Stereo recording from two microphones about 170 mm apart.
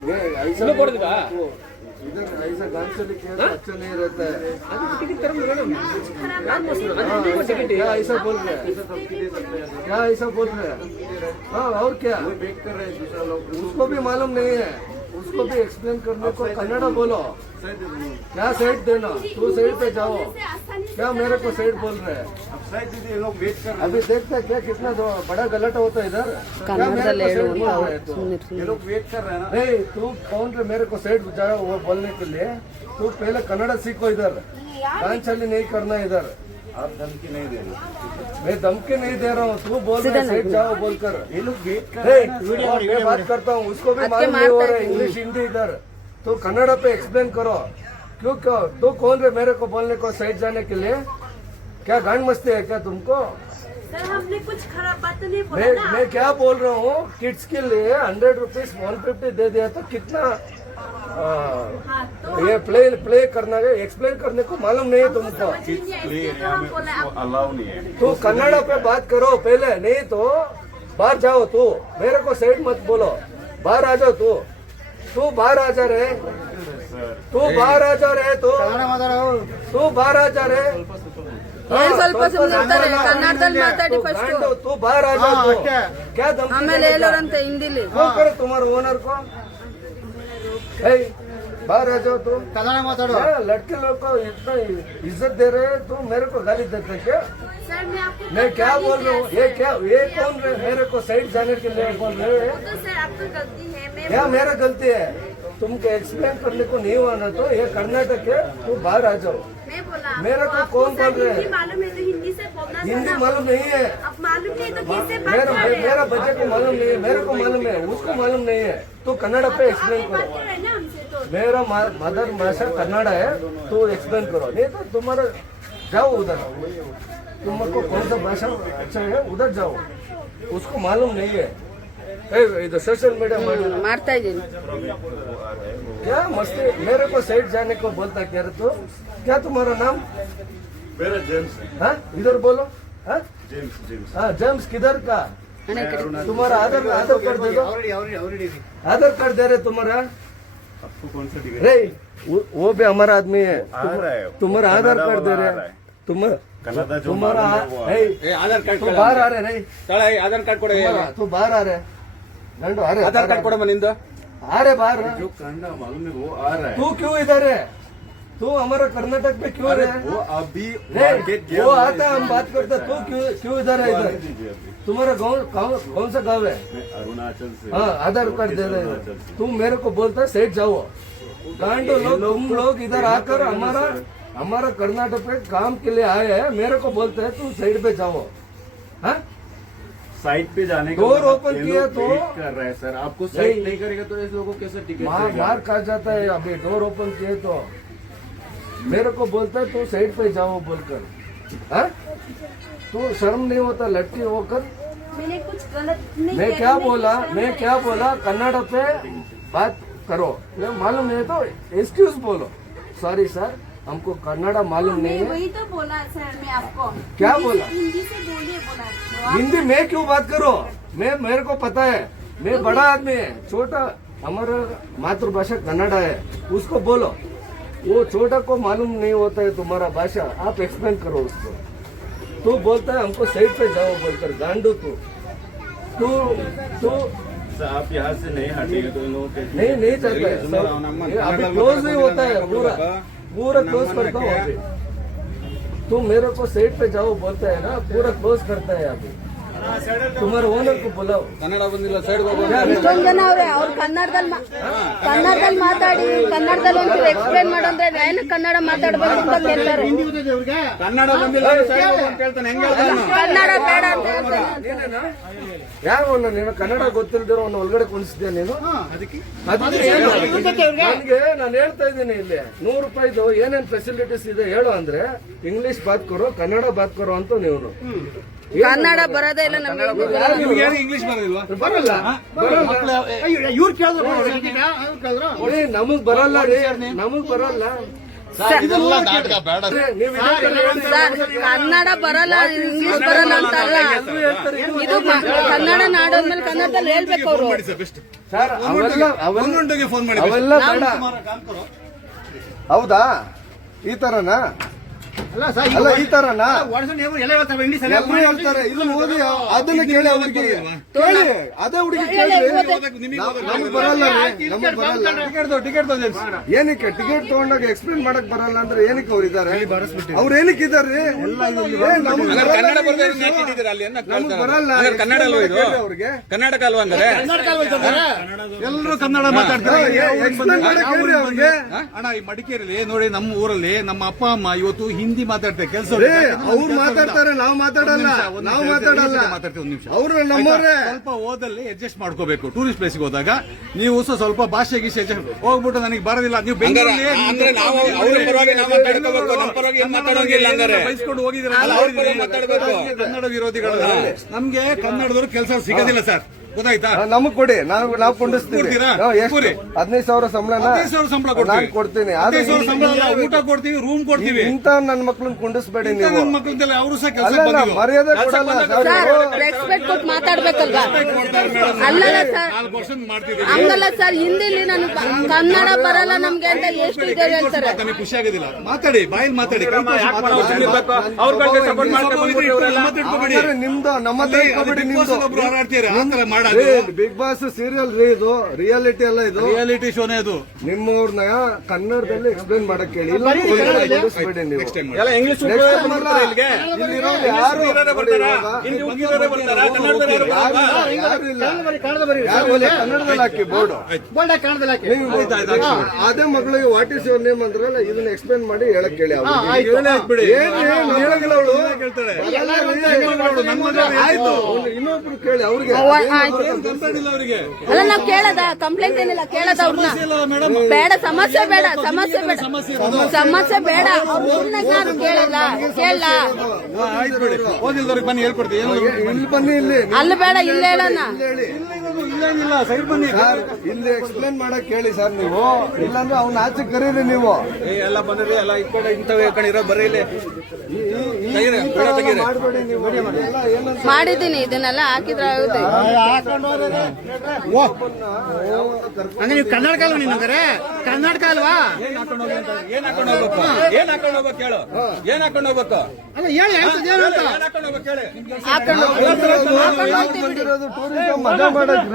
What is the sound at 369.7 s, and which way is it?
Speech, 25° right (ahead or behind).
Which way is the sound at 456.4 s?
90° right.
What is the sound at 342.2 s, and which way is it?
Speech, 25° right (ahead or behind).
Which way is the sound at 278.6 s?
20° right (ahead or behind).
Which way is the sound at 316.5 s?
65° left (ahead or behind).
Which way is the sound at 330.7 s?
90° left.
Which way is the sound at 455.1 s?
70° right (ahead or behind).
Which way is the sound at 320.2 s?
70° left (ahead or behind).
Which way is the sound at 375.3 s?
25° right (ahead or behind).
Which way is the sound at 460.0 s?
70° left (ahead or behind).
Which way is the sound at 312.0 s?
40° right (ahead or behind).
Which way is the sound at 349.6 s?
65° right (ahead or behind).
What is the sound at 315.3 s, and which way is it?
A man's voice, 10° right (ahead or behind).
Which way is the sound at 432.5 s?
20° right (ahead or behind).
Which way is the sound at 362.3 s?
80° right.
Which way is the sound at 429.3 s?
65° left (ahead or behind).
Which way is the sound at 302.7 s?
5° left (ahead or behind).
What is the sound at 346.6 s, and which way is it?
A man's voice, 60° right (ahead or behind).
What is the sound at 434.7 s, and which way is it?
Speech, 40° left (ahead or behind).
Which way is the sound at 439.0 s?
75° right (ahead or behind).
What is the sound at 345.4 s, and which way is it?
A man's voice, 15° right (ahead or behind).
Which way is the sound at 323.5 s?
90° right.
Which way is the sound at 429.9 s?
Centre (ahead or behind).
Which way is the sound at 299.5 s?
65° right (ahead or behind).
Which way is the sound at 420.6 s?
5° left (ahead or behind).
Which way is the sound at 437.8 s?
30° right (ahead or behind).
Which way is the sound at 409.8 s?
10° left (ahead or behind).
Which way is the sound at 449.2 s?
60° right (ahead or behind).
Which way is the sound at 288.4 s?
10° right (ahead or behind).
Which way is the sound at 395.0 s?
15° left (ahead or behind).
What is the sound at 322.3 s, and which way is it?
Speech, 90° right.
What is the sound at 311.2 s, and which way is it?
Speech, 40° left (ahead or behind).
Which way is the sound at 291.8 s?
25° right (ahead or behind).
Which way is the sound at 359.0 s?
Centre (ahead or behind).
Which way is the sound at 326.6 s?
90° right.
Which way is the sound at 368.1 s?
30° right (ahead or behind).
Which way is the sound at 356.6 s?
90° right.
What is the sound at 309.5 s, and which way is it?
Speech, 45° left (ahead or behind).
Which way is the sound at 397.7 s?
20° left (ahead or behind).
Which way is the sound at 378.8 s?
55° right (ahead or behind).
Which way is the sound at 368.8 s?
20° right (ahead or behind).